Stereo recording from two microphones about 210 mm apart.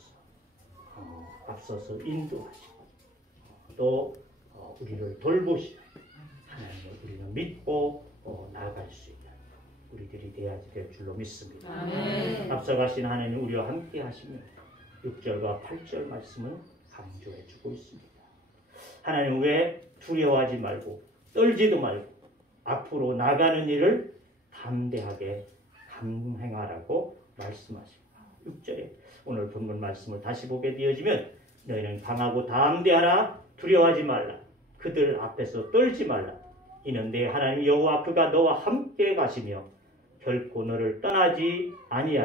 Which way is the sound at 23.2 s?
40° right (ahead or behind).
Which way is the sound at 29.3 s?
45° right (ahead or behind).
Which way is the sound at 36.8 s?
45° right (ahead or behind).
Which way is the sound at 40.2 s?
45° right (ahead or behind).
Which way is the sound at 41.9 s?
40° right (ahead or behind).